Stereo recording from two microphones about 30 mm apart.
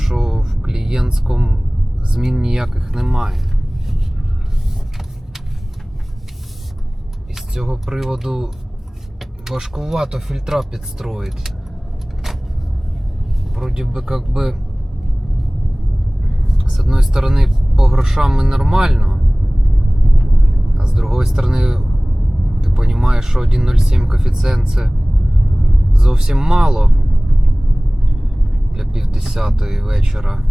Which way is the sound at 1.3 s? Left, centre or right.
Centre.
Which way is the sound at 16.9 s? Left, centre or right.
Centre.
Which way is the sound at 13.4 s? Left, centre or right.
Centre.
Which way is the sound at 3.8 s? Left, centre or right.
Centre.